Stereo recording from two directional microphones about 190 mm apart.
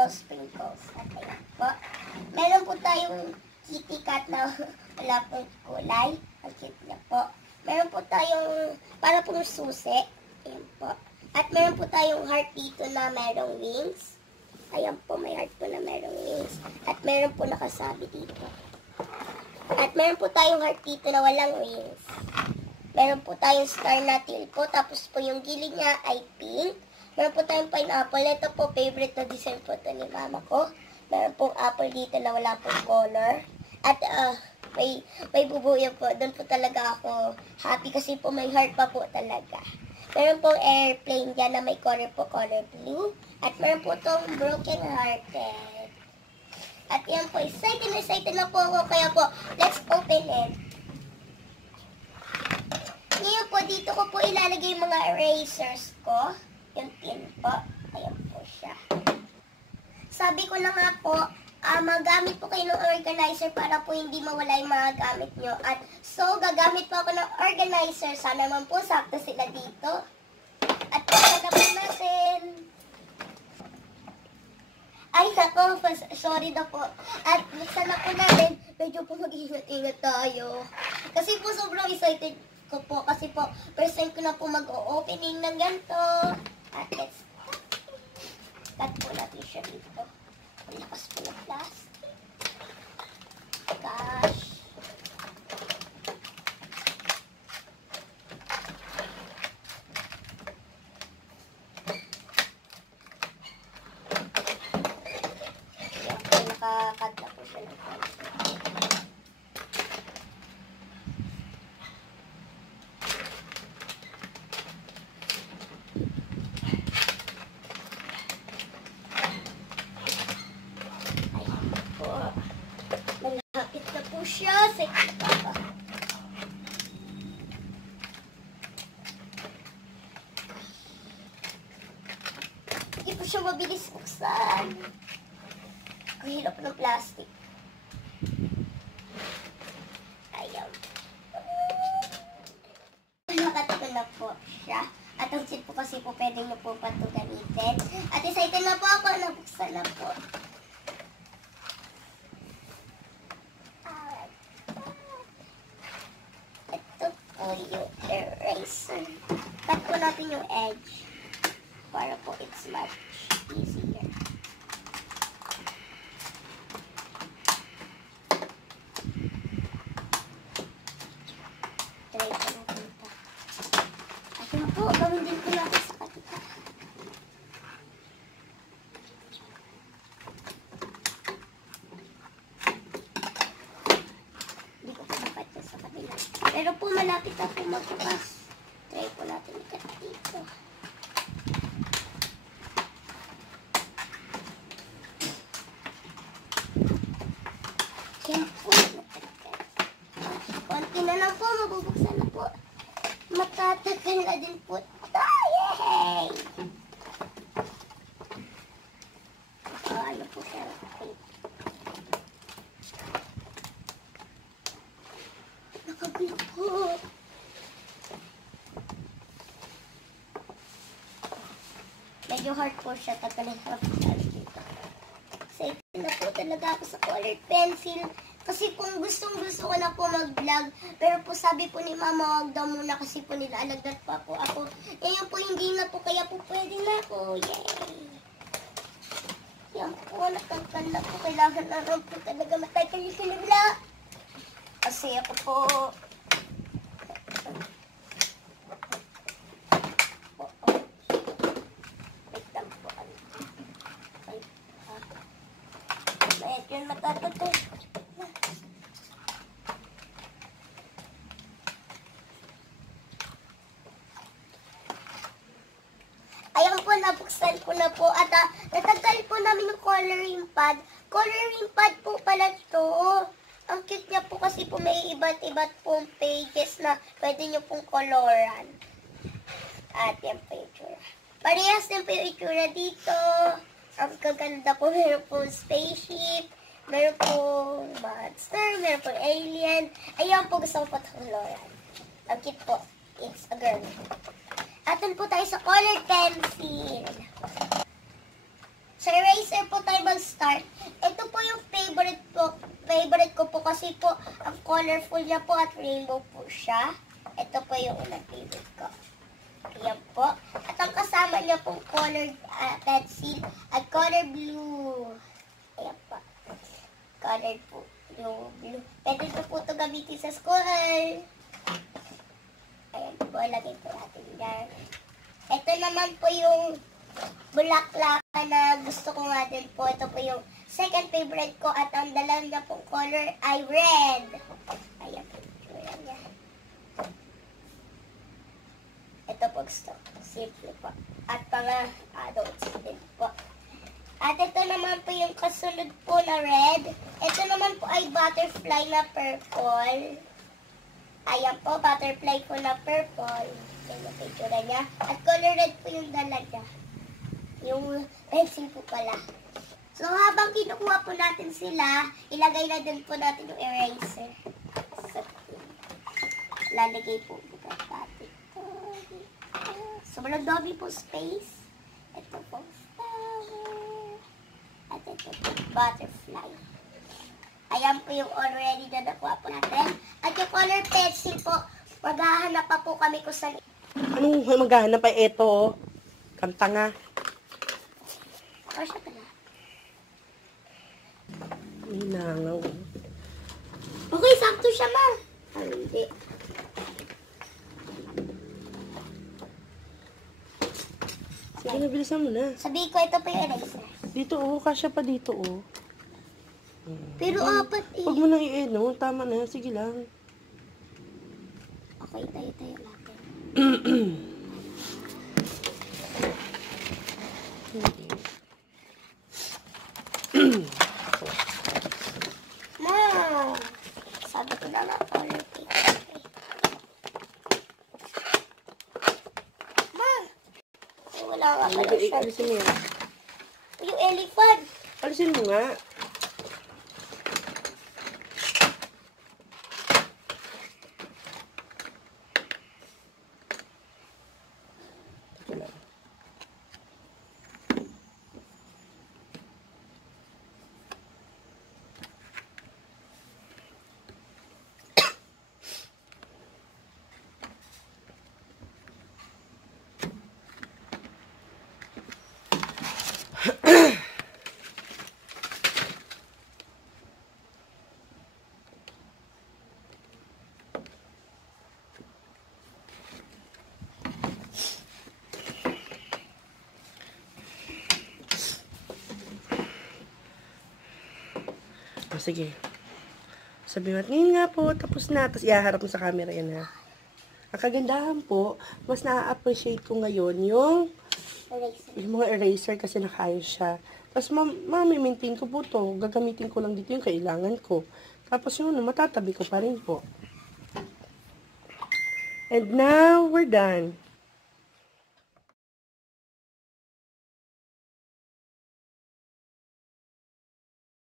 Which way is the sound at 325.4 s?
10° right (ahead or behind).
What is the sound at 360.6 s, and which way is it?
A woman's voice, 10° right (ahead or behind).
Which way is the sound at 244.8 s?
15° right (ahead or behind).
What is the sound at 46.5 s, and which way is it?
A child's voice, 20° right (ahead or behind).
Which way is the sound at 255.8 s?
15° right (ahead or behind).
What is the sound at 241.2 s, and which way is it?
A child's voice, 10° right (ahead or behind).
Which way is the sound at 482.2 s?
5° right (ahead or behind).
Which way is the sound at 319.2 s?
15° right (ahead or behind).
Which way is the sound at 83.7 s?
20° right (ahead or behind).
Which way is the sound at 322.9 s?
15° right (ahead or behind).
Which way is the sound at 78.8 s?
15° right (ahead or behind).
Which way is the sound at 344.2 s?
10° right (ahead or behind).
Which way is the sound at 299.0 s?
5° right (ahead or behind).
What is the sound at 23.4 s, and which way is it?
A woman's voice, 20° right (ahead or behind).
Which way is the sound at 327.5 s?
10° right (ahead or behind).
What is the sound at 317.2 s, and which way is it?
A child's voice, 15° right (ahead or behind).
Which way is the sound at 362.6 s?
15° right (ahead or behind).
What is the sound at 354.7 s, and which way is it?
A woman's voice, 20° right (ahead or behind).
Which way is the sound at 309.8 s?
5° right (ahead or behind).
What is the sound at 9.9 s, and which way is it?
A child's voice, 20° right (ahead or behind).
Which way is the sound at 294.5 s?
5° right (ahead or behind).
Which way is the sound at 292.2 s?
5° right (ahead or behind).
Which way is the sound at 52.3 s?
Centre (ahead or behind).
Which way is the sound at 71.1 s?
Centre (ahead or behind).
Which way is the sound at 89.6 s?
10° right (ahead or behind).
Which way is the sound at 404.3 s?
5° right (ahead or behind).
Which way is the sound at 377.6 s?
10° right (ahead or behind).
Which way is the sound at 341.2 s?
10° right (ahead or behind).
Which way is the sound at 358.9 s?
15° right (ahead or behind).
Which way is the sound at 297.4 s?
5° right (ahead or behind).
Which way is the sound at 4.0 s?
20° right (ahead or behind).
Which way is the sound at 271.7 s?
5° right (ahead or behind).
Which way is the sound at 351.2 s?
15° right (ahead or behind).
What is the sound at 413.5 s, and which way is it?
Throat clearing, 10° right (ahead or behind).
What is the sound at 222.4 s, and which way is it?
Speech, 20° right (ahead or behind).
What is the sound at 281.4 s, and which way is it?
Speech, 5° right (ahead or behind).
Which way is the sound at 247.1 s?
15° right (ahead or behind).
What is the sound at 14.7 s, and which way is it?
A child's voice, 15° right (ahead or behind).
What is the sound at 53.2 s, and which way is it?
A woman's voice, 15° right (ahead or behind).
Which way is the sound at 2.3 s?
20° right (ahead or behind).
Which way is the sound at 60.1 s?
10° right (ahead or behind).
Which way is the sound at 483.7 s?
5° right (ahead or behind).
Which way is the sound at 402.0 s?
Centre (ahead or behind).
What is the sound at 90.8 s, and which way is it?
Speech, 20° right (ahead or behind).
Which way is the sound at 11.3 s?
25° right (ahead or behind).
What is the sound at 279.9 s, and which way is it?
Speech, 5° right (ahead or behind).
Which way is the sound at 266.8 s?
10° right (ahead or behind).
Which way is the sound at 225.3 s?
15° right (ahead or behind).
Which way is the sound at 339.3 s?
15° right (ahead or behind).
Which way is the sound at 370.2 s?
15° right (ahead or behind).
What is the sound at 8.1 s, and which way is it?
A child's voice, 20° right (ahead or behind).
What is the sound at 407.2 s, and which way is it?
A woman's voice, centre (ahead or behind).